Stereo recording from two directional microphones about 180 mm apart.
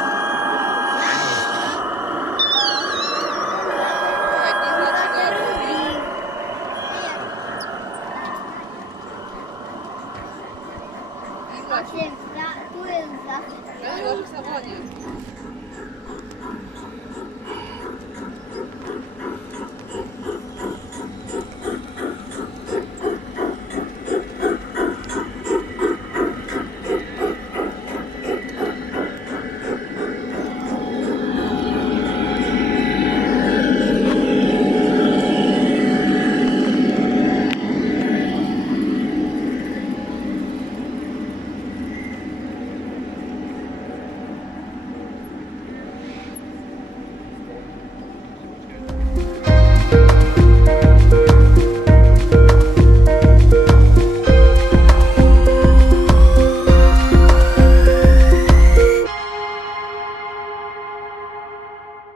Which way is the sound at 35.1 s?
5° right (ahead or behind).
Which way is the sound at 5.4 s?
10° right (ahead or behind).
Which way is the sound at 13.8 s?
60° right (ahead or behind).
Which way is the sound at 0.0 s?
15° right (ahead or behind).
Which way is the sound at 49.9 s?
Centre (ahead or behind).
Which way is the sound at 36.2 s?
25° left (ahead or behind).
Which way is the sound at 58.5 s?
Centre (ahead or behind).